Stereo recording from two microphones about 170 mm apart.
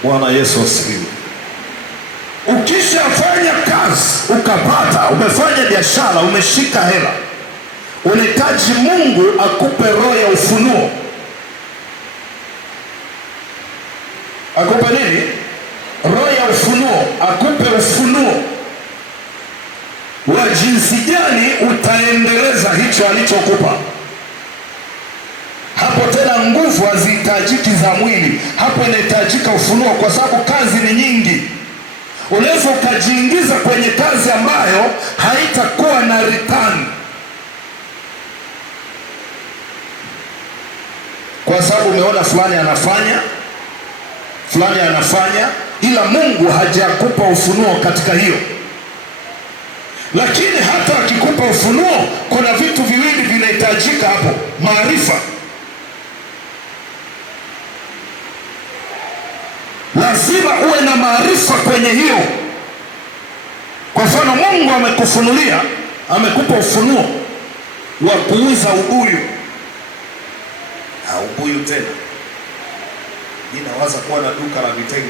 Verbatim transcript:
Bwana Yesu asifiwe. Ukishafanya kazi ukapata, umefanya biashara, umeshika hela, unahitaji Mungu akupe roho ya ufunuo. Akupe nini? Roho ya ufunuo. Akupe ufunuo wa jinsi gani utaendeleza hicho alichokupa. Hapo tena nguvu hazihitajiki za mwili, hapo inahitajika ufunuo, kwa sababu kazi ni nyingi. Unaweza ukajiingiza kwenye kazi ambayo haitakuwa na return, kwa sababu umeona fulani anafanya, fulani anafanya, ila Mungu hajakupa ufunuo katika hiyo. Lakini hata akikupa ufunuo, kuna vitu viwili vinahitajika hapo: maarifa. Lazima uwe na maarifa kwenye hiyo. Kwa mfano, Mungu amekufunulia, amekupa ufunuo wa kuuza ubuyu. Ha, ubuyu tena. Ninawaza kuwa na duka la vitenge.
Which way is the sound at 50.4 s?
40° right (ahead or behind).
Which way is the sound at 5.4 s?
20° right (ahead or behind).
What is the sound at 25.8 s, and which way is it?
A man's voice, 35° right (ahead or behind).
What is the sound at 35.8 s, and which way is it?
A man's voice, 35° right (ahead or behind).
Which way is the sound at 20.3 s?
40° right (ahead or behind).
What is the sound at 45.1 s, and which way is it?
A man's voice, 40° right (ahead or behind).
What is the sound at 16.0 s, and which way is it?
A man's voice, 35° right (ahead or behind).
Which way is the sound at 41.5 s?
40° right (ahead or behind).